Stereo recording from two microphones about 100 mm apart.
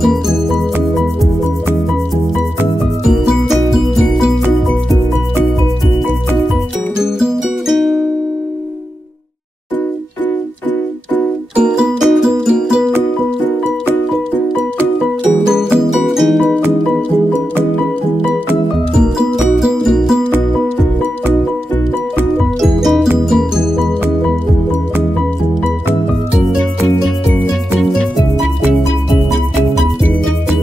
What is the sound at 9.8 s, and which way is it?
Music, 15° left (ahead or behind).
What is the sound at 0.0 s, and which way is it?
Music, centre (ahead or behind).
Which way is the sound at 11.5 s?
10° right (ahead or behind).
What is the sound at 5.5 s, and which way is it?
Music, centre (ahead or behind).